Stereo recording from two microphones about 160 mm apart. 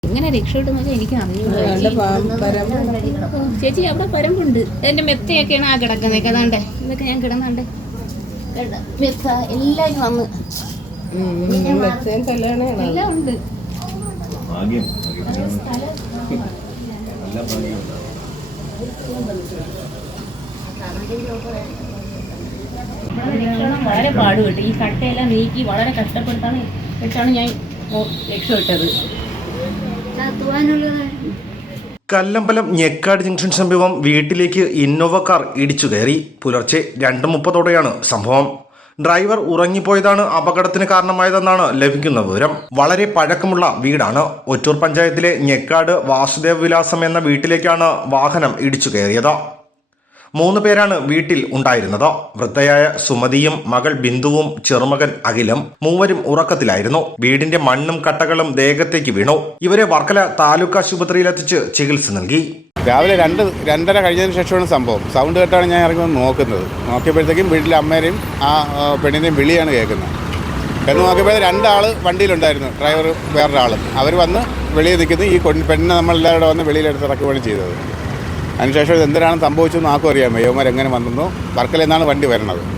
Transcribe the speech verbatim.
എങ്ങനെ രക്ഷപ്പെട്ടെന്ന് എനിക്ക് ചേച്ചി അവിടെ പരമ്പുണ്ട്. എന്റെ മെത്തയൊക്കെയാണ് ആ കിടക്കുന്നത്. അതാണ്ട് ഇതൊക്കെ ഞാൻ കിടന്നാണ്ട് മെത്ത എല്ലാരും വന്ന് എല്ലാം ഉണ്ട്. വളരെ പാടുപെട്ടു. ഈ കട്ടയെല്ലാം നീക്കി വളരെ കഷ്ടപ്പെടുത്താണ് വെച്ചാണ് ഞാൻ രക്ഷപ്പെട്ടത്. കല്ലമ്പലം ഞെക്കാട് ജംഗ്ഷൻ സമീപം വീട്ടിലേക്ക് ഇന്നോവ കാർ ഇടിച്ചു കയറി. പുലർച്ചെ രണ്ട് മുപ്പതോടെയാണ് സംഭവം. ഡ്രൈവർ ഉറങ്ങിപ്പോയതാണ് അപകടത്തിന് കാരണമായതെന്നാണ് ലഭിക്കുന്ന വിവരം. വളരെ പഴക്കമുള്ള വീടാണ്. ഒറ്റൂർ പഞ്ചായത്തിലെ ഞെക്കാട് വാസുദേവ വിലാസം എന്ന വീട്ടിലേക്കാണ് വാഹനം ഇടിച്ചു കയറിയത്. മൂന്ന് പേരാണ് വീട്ടിൽ ഉണ്ടായിരുന്നത്. വൃദ്ധയായ സുമതിയും മകൾ ബിന്ദുവും ചെറുമകൻ അഖിലും മൂവരും ഉറക്കത്തിലായിരുന്നു. വീടിന്റെ മണ്ണും കട്ടകളും ദേഹത്തേക്ക് വീണു. ഇവരെ വർക്കല താലൂക്ക് ആശുപത്രിയിലെത്തിച്ച് ചികിത്സ നൽകി. രാവിലെ രണ്ട് രണ്ടര കഴിഞ്ഞതിന് ശേഷമാണ് സംഭവം. സൗണ്ട് കേട്ടാണ് ഞാൻ ഇറങ്ങി നോക്കുന്നത്. നോക്കിയപ്പോഴത്തേക്കും വീട്ടിലെ അമ്മേരെയും ആ പെണ്ണിൻ്റെയും വിളിയാണ് കേൾക്കുന്നത്. എന്ന് നോക്കിയപ്പോൾ രണ്ടാൾ വണ്ടിയിലുണ്ടായിരുന്നു, ഡ്രൈവർ വേറൊരാളും. അവർ വന്ന് വെളിയിൽ നിൽക്കുന്നത്. ഈ പെണ്ണിനെ നമ്മളെല്ലാവരും വന്ന് വെളിയിലെടുത്ത് ഇറക്കുകയാണ് ചെയ്തത്. അതിനുശേഷം ഇത് എന്തിനാണ് സംഭവിച്ചതെന്ന് ആർക്കും അറിയാമോ. യവന്മാർ എങ്ങനെ വന്നെന്നോ. വർക്കലയിൽ നിന്നാണ് വണ്ടി വരുന്നത്.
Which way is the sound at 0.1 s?
45° left (ahead or behind).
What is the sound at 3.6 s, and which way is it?
A woman's voice, 50° left (ahead or behind).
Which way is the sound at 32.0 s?
5° left (ahead or behind).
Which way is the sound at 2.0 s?
30° left (ahead or behind).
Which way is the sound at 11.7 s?
50° left (ahead or behind).